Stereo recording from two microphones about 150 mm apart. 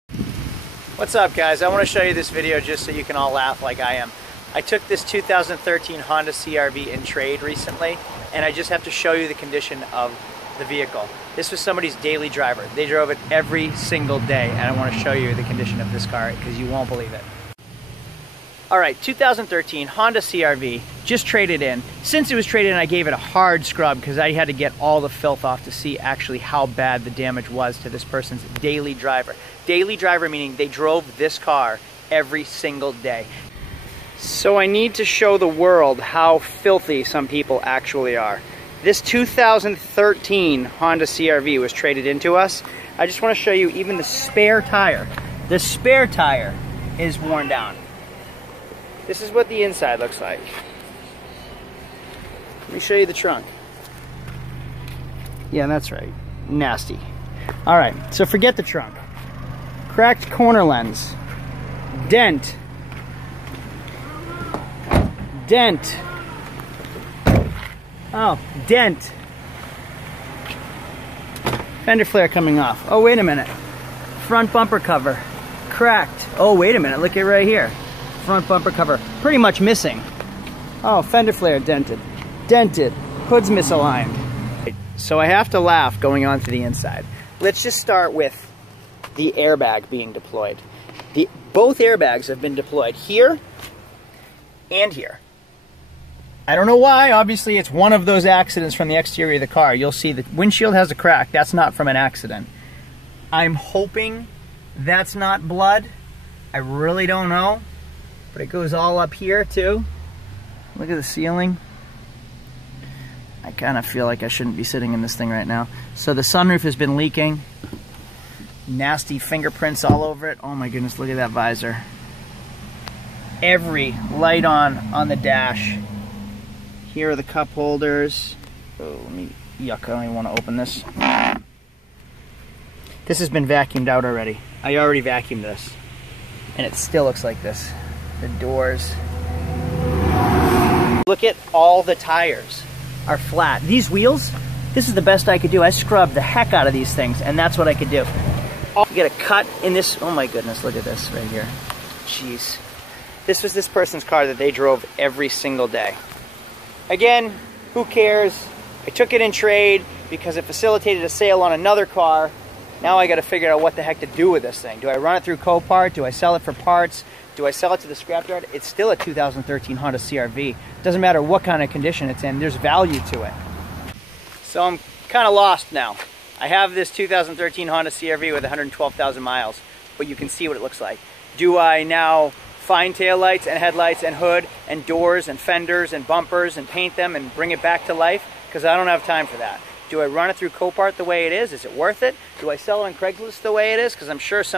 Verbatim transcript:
What's up, guys? I want to show you this video just so you can all laugh like I am. I took this two thousand thirteen Honda C R V in trade recently, and I just have to show you the condition of the vehicle. This was somebody's daily driver. They drove it every single day, and I want to show you the condition of this car because you won't believe it. Alright, two thousand thirteen Honda C R V, just traded in. Since it was traded in, I gave it a hard scrub because I had to get all the filth off to see actually how bad the damage was to this person's daily driver. Daily driver meaning they drove this car every single day. So I need to show the world how filthy some people actually are. This two thousand thirteen Honda C R V was traded into us. I just want to show you even the spare tire. The spare tire is worn down. This is what the inside looks like. Let me show you the trunk. Yeah, that's right. Nasty. Alright, so forget the trunk. Cracked corner lens. Dent. Dent. Oh, dent. Fender flare coming off. Oh, wait a minute. Front bumper cover. Cracked. Oh, wait a minute. Look at it right here. Front bumper cover. Pretty much missing. Oh, fender flare dented. Dented. Hood's misaligned. So I have to laugh going on to the inside. Let's just start with the airbag being deployed. The, both airbags have been deployed here and here. I don't know why. Obviously, it's one of those accidents from the exterior of the car. You'll see the windshield has a crack. That's not from an accident. I'm hoping that's not blood. I really don't know. But it goes all up here, too. Look at the ceiling. I kind of feel like I shouldn't be sitting in this thing right now. So the sunroof has been leaking. Nasty fingerprints all over it. Oh my goodness, look at that visor. Every light on on the dash. Here are the cup holders. Oh, let me, yuck, I don't even want to open this. This has been vacuumed out already. I already vacuumed this. And it still looks like this. The doors. Look at all the tires are flat. These wheels, this is the best I could do. I scrubbed the heck out of these things, and that's what I could do. You get a cut in this. Oh my goodness, look at this right here. Jeez. This was this person's car that they drove every single day. Again, who cares? I took it in trade because it facilitated a sale on another car. Now I got to figure out what the heck to do with this thing. Do I run it through Copart? Do I sell it for parts? Do I sell it to the scrapyard? It's still a two thousand thirteen Honda C R V. Doesn't matter what kind of condition it's in, there's value to it. So I'm kind of lost now. I have this two thousand thirteen Honda C R V with one hundred twelve thousand miles, but you can see what it looks like. Do I now find taillights and headlights and hood and doors and fenders and bumpers and paint them and bring it back to life? Because I don't have time for that. Do I run it through Copart the way it is? Is it worth it? Do I sell it on Craigslist the way it is? Because I'm sure some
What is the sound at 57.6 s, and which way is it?
Speech, 25° left (ahead or behind).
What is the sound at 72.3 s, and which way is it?
Speech, 35° left (ahead or behind).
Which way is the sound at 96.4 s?
20° left (ahead or behind).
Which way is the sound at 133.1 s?
Centre (ahead or behind).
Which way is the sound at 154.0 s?
5° left (ahead or behind).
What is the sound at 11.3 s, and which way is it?
Speech, centre (ahead or behind).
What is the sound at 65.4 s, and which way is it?
Speech, 10° left (ahead or behind).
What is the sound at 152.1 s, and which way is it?
Speech, 10° left (ahead or behind).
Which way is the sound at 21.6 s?
5° right (ahead or behind).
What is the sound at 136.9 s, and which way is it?
Speech, 15° right (ahead or behind).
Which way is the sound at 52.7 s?
20° left (ahead or behind).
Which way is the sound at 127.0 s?
10° left (ahead or behind).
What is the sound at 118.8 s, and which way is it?
Speech, 10° left (ahead or behind).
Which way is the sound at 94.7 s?
20° left (ahead or behind).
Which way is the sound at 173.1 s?
5° right (ahead or behind).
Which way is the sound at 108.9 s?
15° left (ahead or behind).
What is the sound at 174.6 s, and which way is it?
Speech, 5° right (ahead or behind).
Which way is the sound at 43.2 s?
10° left (ahead or behind).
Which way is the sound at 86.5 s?
15° left (ahead or behind).